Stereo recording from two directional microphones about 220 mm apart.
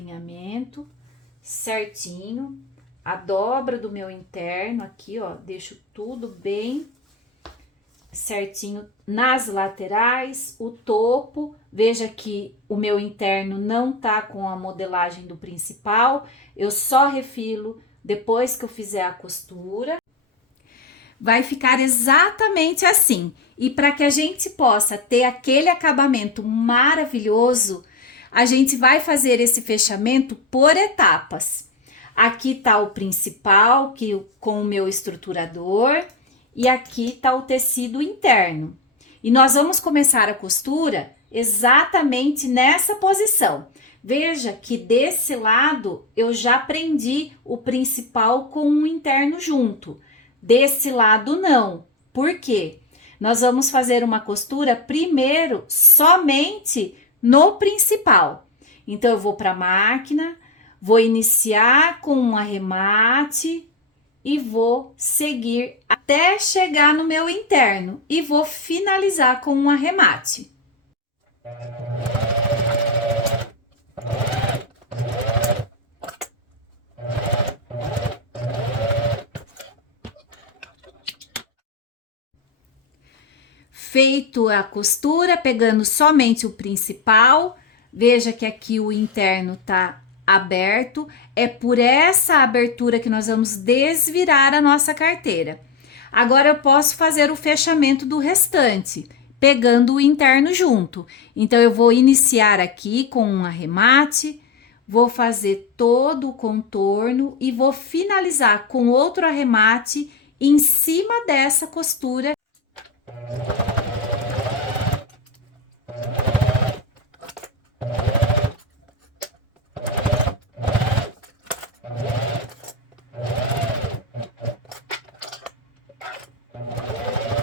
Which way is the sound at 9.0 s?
30° left (ahead or behind).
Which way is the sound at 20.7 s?
45° left (ahead or behind).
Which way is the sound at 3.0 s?
30° left (ahead or behind).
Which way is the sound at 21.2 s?
50° left (ahead or behind).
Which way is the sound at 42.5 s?
35° left (ahead or behind).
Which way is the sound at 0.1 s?
25° left (ahead or behind).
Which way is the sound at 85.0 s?
45° left (ahead or behind).